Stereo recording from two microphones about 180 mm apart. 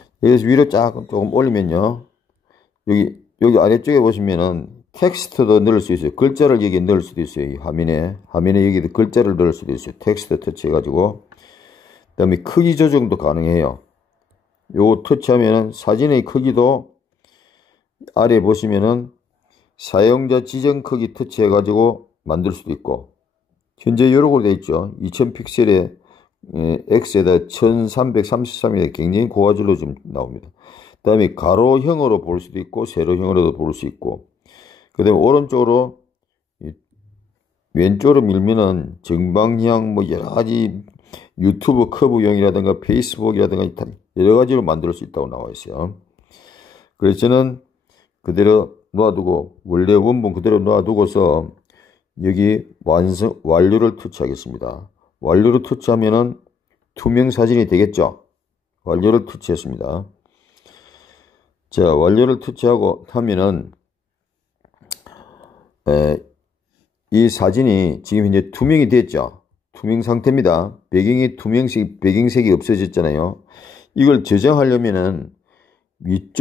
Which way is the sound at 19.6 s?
25° left (ahead or behind).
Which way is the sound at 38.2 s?
25° left (ahead or behind).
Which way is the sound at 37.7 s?
20° left (ahead or behind).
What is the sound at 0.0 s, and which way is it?
Speech, 20° left (ahead or behind).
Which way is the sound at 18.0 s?
20° left (ahead or behind).